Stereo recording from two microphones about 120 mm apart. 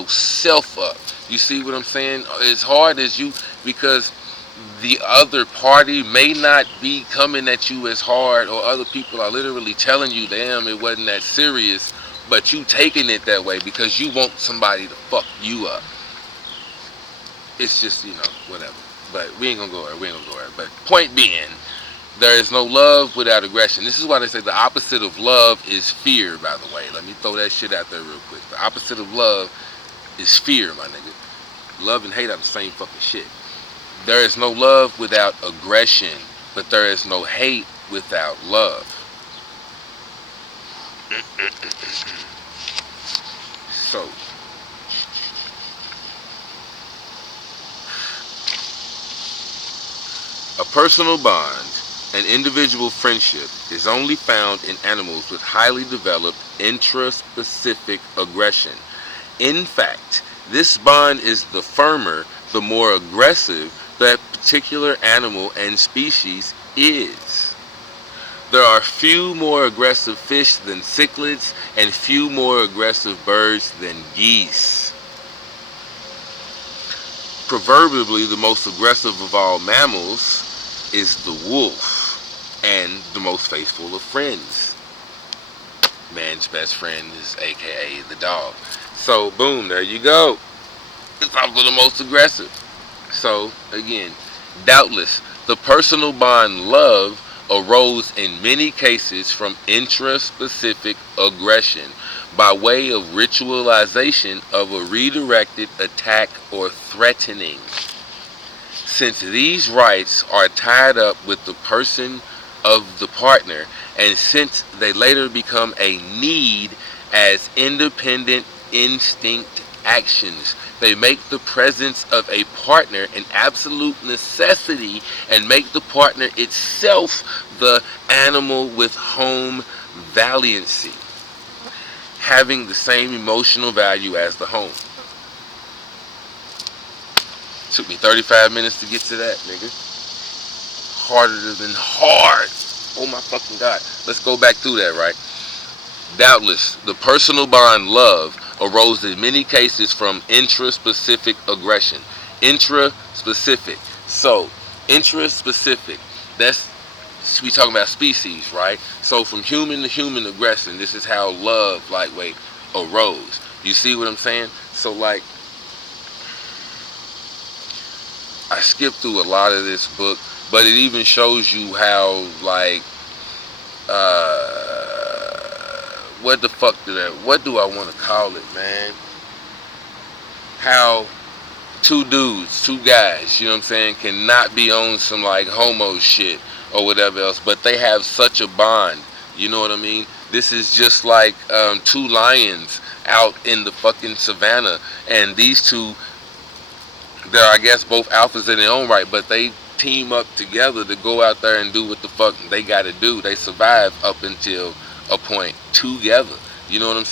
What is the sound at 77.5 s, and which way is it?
Speech, 20° left (ahead or behind).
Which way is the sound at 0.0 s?
5° left (ahead or behind).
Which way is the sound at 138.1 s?
10° left (ahead or behind).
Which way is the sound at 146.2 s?
10° left (ahead or behind).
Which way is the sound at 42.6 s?
Centre (ahead or behind).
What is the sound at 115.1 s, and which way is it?
A man's voice, 15° left (ahead or behind).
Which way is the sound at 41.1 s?
10° left (ahead or behind).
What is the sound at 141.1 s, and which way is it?
Speech, 15° left (ahead or behind).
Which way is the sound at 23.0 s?
10° left (ahead or behind).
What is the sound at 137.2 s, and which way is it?
Chop, 10° left (ahead or behind).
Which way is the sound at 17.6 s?
15° left (ahead or behind).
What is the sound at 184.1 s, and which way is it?
Speech, 15° left (ahead or behind).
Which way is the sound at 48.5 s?
5° right (ahead or behind).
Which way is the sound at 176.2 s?
15° left (ahead or behind).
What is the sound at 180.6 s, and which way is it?
Speech, 20° left (ahead or behind).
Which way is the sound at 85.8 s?
15° left (ahead or behind).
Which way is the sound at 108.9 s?
10° left (ahead or behind).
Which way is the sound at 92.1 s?
10° left (ahead or behind).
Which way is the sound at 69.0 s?
20° left (ahead or behind).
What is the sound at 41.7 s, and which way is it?
Speech, centre (ahead or behind).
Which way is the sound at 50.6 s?
15° left (ahead or behind).